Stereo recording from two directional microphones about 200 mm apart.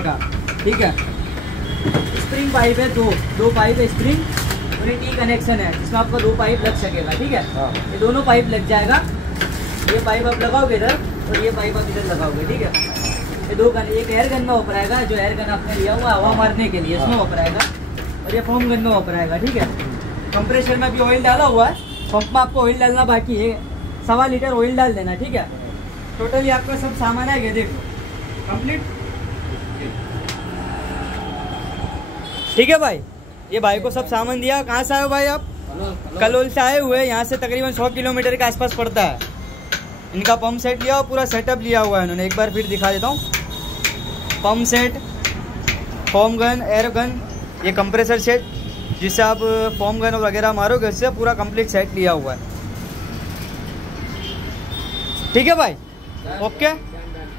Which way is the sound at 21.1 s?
30° right (ahead or behind).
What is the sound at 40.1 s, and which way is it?
Speech, 5° right (ahead or behind).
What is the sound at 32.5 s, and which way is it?
Speech, 10° right (ahead or behind).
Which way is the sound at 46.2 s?
5° right (ahead or behind).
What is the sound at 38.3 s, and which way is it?
Speech, 10° right (ahead or behind).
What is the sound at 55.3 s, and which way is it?
Speech, 15° right (ahead or behind).